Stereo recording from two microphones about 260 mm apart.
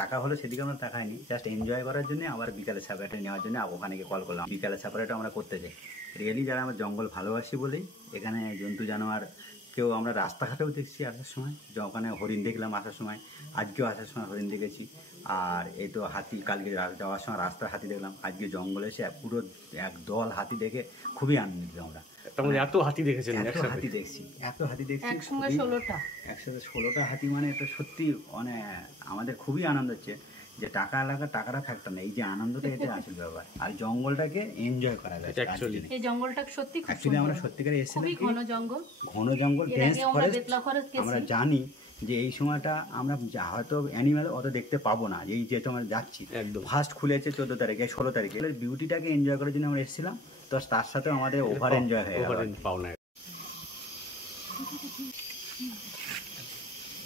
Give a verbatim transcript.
টাকা হলো সেদিকে আমরা তাকাইনি, জাস্ট এনজয় করার জন্য আবার বিকালের সাপারেটা নেওয়ার জন্য ওখানেকে কল করলাম। বিকালের সাপারেটা আমরা করতে চাই রিয়েলি, যারা আমরা জঙ্গল ভালোবাসি বলেই এখানে জন্তু জানোয়ার কেউ আমরা রাস্তাঘাটেও দেখছি আসার সময়, ওখানে হরিণ দেখলাম আসার সময়, আজকেও আসার সময় হরিণ দেখেছি। আর এই তো হাতি, কালকে যাওয়ার সময় রাস্তার হাতি দেখলাম, আজকে জঙ্গলে এসে পুরো এক দল হাতি দেখে খুবই আনন্দিত আমরা। এত হাতি দেখেছেন? এত হাতি দেখছি, এত হাতি দেখছি একসঙ্গে ষোলোটা একসাথে ষোলোটা হাতি, মানে এটা সত্যি মানে আমাদের খুবই আনন্দ হচ্ছে যে টাকা লাগা টাকাটা ফ্যাক্টর না, এই যে আনন্দটা এটা আসল ব্যাপার। আর জঙ্গলটাকে এনজয় করা যায় এই জঙ্গলটা সত্যি অ্যাকচুয়ালি আমরা সত্যিকারে এসে খুবই ঘন জঙ্গল, ঘন জঙ্গল ডেন্স ফরেস্ট। আমরা জানি যে এই সময়টা আমরা হয়তো অ্যানিম্যাল অত দেখতে পাবো না, এই যেহেতু আমরা যাচ্ছি ফার্স্ট খুলেছে চোদ্দ তারিখে ষোলো তারিখে, বিউটিটাকে এনজয় করার জন্য আমরা এসেছিলাম, তো তার সাথে আমাদের ওভার এনজয় হয়ে গেল।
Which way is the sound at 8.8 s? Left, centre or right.
Centre.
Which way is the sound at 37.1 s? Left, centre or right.
Left.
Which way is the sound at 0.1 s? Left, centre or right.
Centre.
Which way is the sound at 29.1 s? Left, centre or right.
Centre.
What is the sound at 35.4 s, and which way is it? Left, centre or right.
Speech, centre.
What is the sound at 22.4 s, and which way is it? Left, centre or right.
Speech, centre.